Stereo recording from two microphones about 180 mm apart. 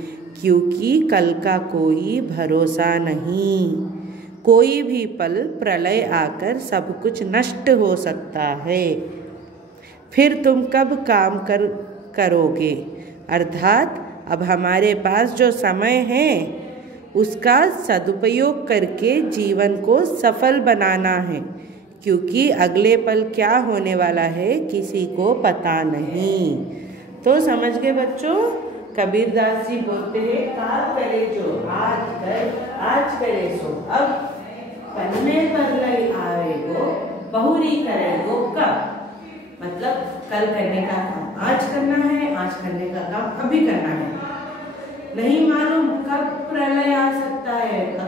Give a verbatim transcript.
क्योंकि कल का कोई भरोसा नहीं। कोई भी पल प्रलय आकर सब कुछ नष्ट हो सकता है। फिर तुम कब काम कर करोगे? अर्थात अब हमारे पास जो समय है उसका सदुपयोग करके जीवन को सफल बनाना है, क्योंकि अगले पल क्या होने वाला है किसी को पता नहीं। तो समझ गए बच्चों? कबीरदास जी बोलते हैं, काल करे जो आज कर, आज करे सो अब, पन्ने पर लई आवेगो, बहुरी करेगो कब। मतलब कल करने का काम आज करना है, आज करने का काम अभी करना है। नहीं मालूम कब प्रलय आ सकता है।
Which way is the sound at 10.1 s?
55° right (ahead or behind).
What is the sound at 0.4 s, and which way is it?
A woman's voice, 60° right (ahead or behind).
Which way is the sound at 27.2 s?
50° right (ahead or behind).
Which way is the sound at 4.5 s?
55° right (ahead or behind).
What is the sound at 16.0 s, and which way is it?
A woman's voice, 60° right (ahead or behind).